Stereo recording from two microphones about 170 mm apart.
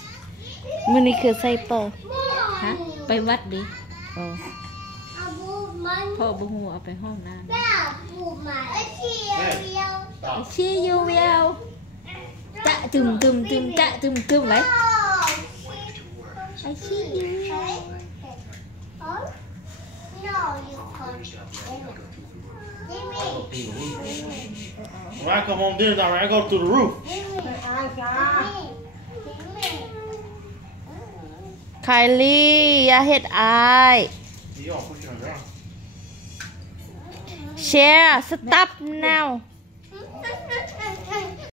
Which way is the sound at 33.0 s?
20° right (ahead or behind).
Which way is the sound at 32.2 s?
20° left (ahead or behind).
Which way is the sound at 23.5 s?
70° left (ahead or behind).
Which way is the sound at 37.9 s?
10° right (ahead or behind).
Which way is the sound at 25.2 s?
65° right (ahead or behind).